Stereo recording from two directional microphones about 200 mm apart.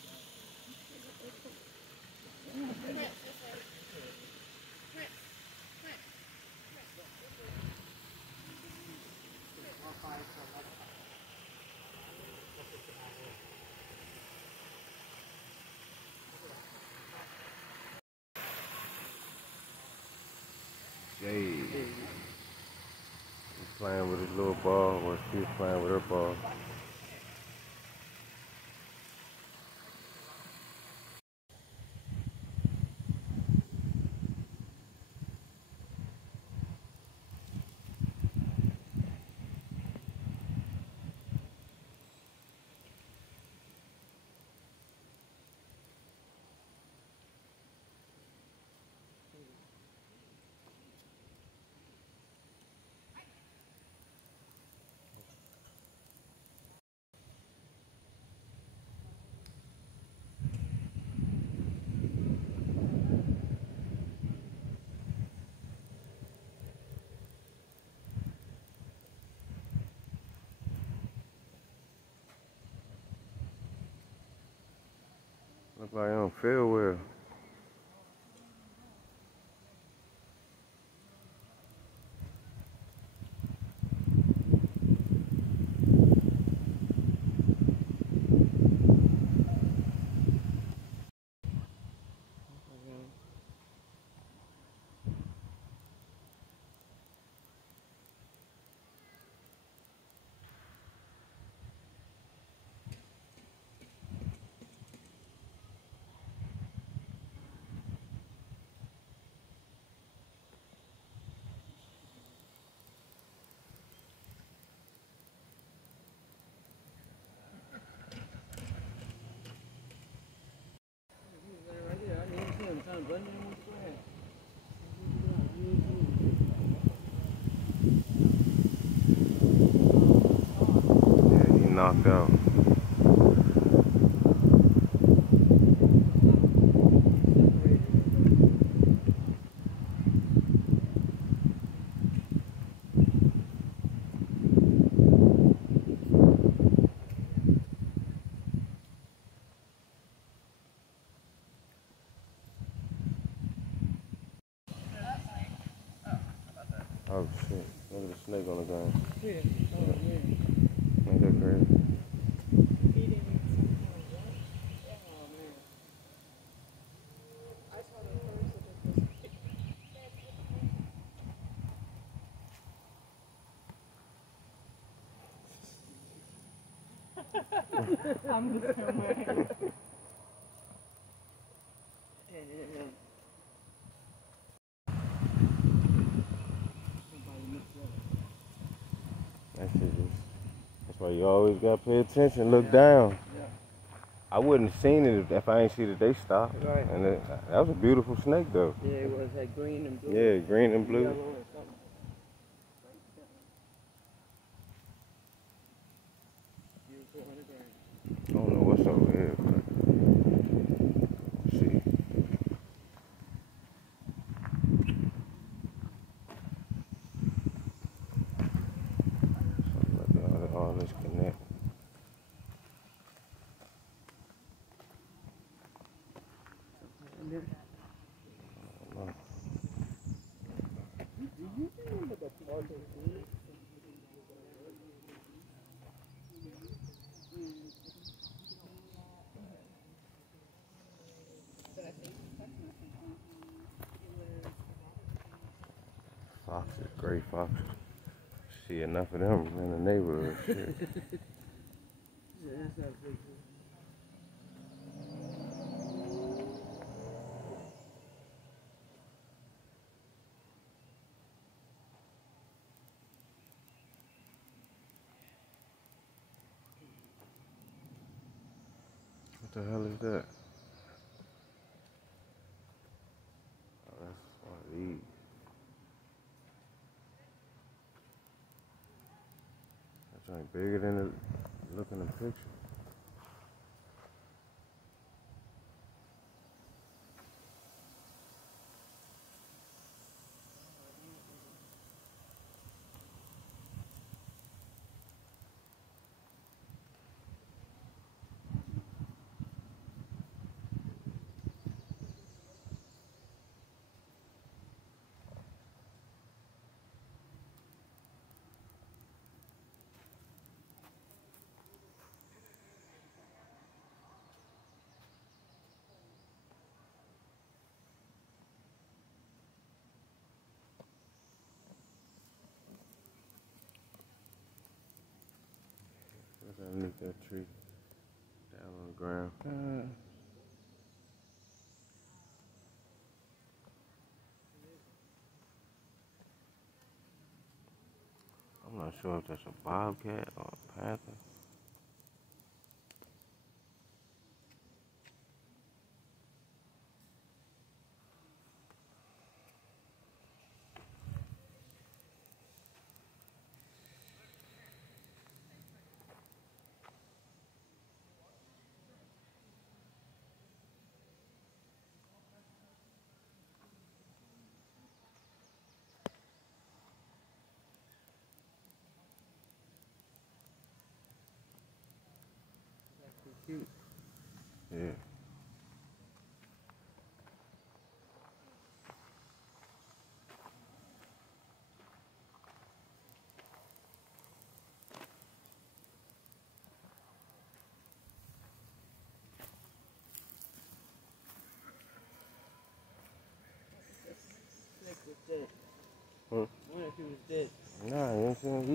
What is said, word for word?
Jay. He's playing with his little ball, or she's playing with her ball. Look like I don't feel well. Yeah, he knocked out. Oh shit, look at the snake on the ground. Yeah, oh yeah. Ain't that crazy? Oh man. I saw the first of this. I'm the same way. Yeah, yeah, yeah. That's why you always gotta pay attention, look yeah. down. Yeah. I wouldn't have seen it if I ain't see that they stopped. Right. And it, that was a beautiful snake though. Yeah, it was like green and blue. Yeah, green and blue. I don't know what's over here, but let's see. Something like that, all this connect. Foxes, gray foxes. See enough of them in the neighborhood. Shit. Yeah, that's not big. What the hell is that? Oh, that's one of these. Like bigger than it look in the picture. Underneath that tree, down on the ground. Uh, I'm not sure if that's a bobcat or a panther. Cute. Yeah. What if he was dead? Huh? What if he was dead? Nah, you ain't seen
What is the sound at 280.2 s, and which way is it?
Speech, 15° left (ahead or behind).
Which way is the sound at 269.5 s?
5° left (ahead or behind).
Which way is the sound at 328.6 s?
5° right (ahead or behind).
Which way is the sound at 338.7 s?
5° left (ahead or behind).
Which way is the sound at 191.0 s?
20° left (ahead or behind).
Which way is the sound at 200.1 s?
5° left (ahead or behind).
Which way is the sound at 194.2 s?
Centre (ahead or behind).